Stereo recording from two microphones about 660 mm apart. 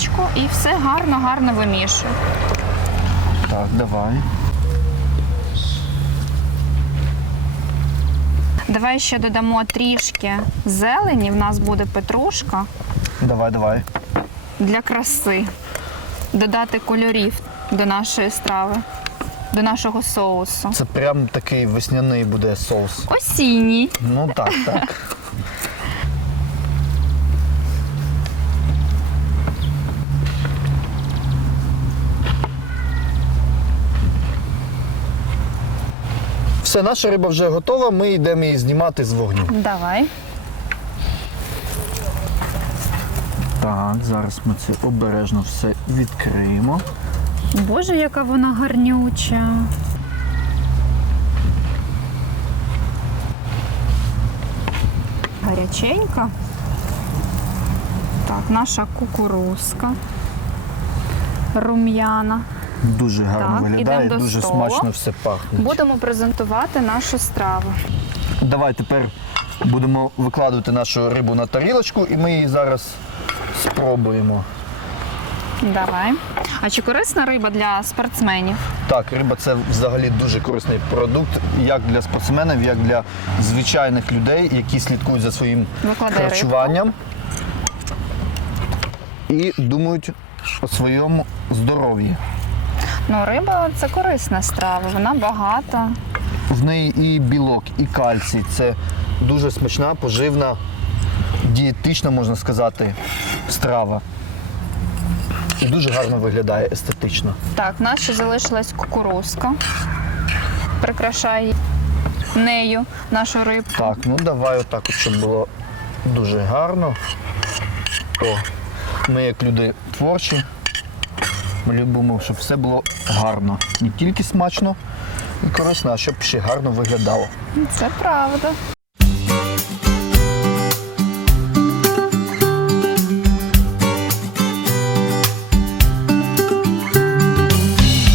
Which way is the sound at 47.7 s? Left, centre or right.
Centre.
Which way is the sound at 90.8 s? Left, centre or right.
Left.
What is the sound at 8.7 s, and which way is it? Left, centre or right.
Speech, right.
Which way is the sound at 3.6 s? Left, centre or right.
Left.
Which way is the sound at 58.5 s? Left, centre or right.
Right.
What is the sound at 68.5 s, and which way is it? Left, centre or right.
Speech, left.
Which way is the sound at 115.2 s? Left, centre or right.
Left.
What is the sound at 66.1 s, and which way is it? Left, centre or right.
Speech, right.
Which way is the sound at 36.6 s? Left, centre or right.
Left.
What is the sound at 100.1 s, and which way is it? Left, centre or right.
Speech, left.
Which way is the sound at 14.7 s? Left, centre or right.
Right.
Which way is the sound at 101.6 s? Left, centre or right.
Left.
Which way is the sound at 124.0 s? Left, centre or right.
Left.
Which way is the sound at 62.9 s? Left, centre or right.
Left.